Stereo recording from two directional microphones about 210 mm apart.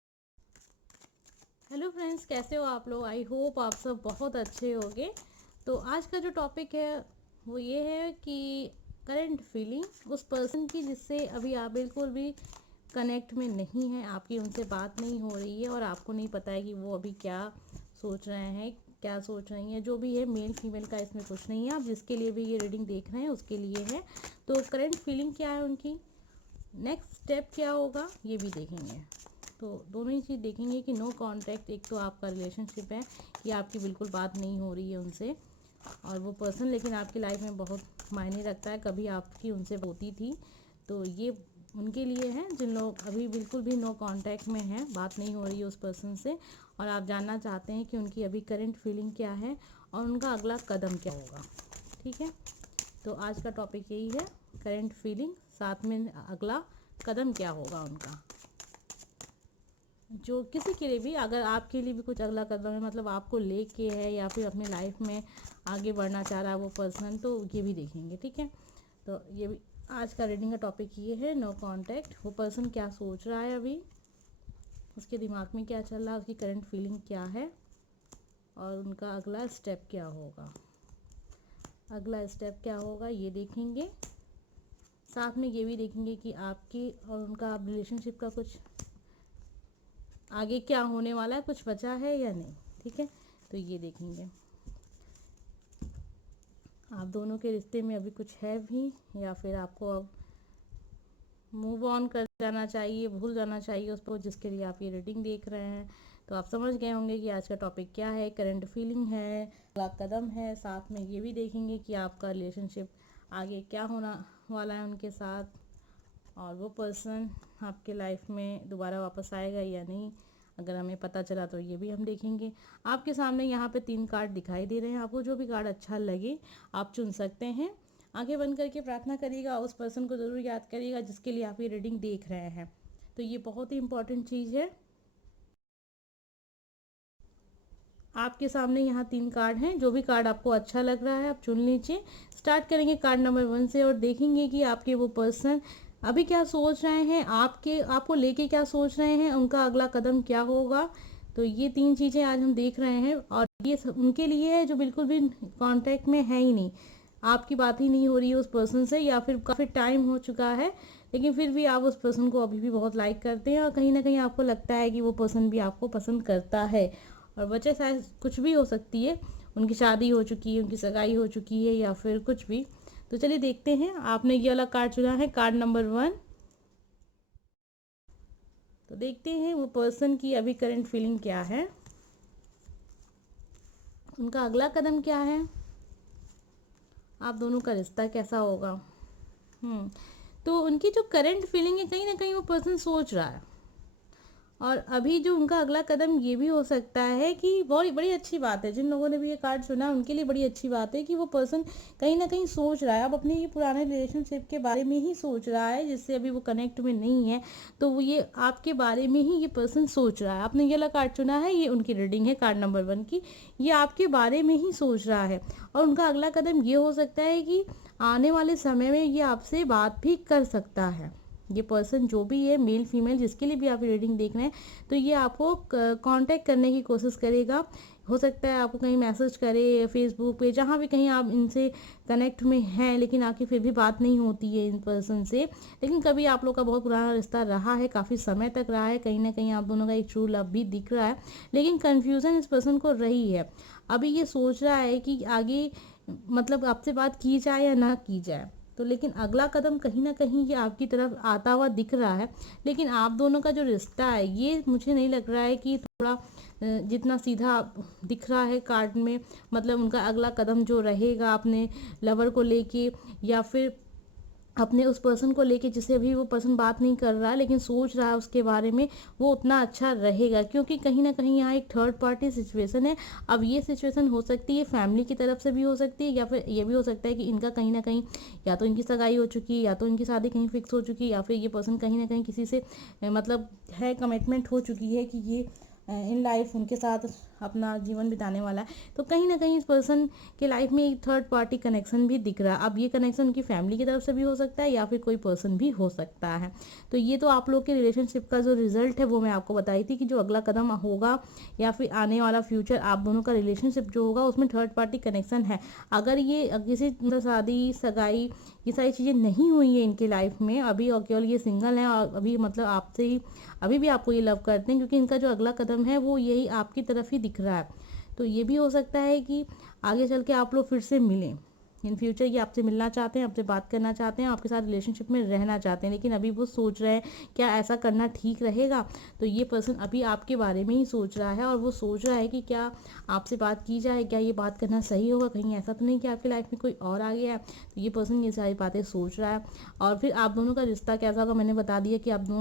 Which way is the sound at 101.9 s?
25° left (ahead or behind).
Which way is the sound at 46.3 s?
25° left (ahead or behind).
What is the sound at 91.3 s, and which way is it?
Speech, 25° left (ahead or behind).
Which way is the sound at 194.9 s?
20° left (ahead or behind).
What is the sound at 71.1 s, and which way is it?
Speech, 55° left (ahead or behind).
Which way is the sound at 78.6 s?
60° left (ahead or behind).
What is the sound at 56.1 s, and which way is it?
Speech, 40° left (ahead or behind).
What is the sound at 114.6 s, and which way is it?
Speech, 20° left (ahead or behind).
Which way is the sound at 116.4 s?
30° left (ahead or behind).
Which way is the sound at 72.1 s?
20° left (ahead or behind).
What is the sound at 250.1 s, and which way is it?
Speech, 25° left (ahead or behind).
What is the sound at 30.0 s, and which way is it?
Speech, 20° left (ahead or behind).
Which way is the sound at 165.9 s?
25° left (ahead or behind).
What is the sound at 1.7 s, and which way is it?
Speech, 20° left (ahead or behind).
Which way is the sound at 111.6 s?
20° left (ahead or behind).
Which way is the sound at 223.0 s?
20° left (ahead or behind).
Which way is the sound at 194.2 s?
20° left (ahead or behind).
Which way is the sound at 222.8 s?
40° left (ahead or behind).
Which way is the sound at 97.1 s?
30° left (ahead or behind).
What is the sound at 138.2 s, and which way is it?
A woman's voice, 10° left (ahead or behind).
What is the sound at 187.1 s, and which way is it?
A woman's voice, 20° left (ahead or behind).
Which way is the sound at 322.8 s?
10° left (ahead or behind).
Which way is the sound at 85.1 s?
20° left (ahead or behind).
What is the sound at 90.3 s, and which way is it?
Speech, 25° left (ahead or behind).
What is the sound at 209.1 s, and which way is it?
A woman's voice, 50° left (ahead or behind).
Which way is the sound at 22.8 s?
15° left (ahead or behind).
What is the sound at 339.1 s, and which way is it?
Speech, 20° left (ahead or behind).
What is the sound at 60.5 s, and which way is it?
A woman's voice, 20° left (ahead or behind).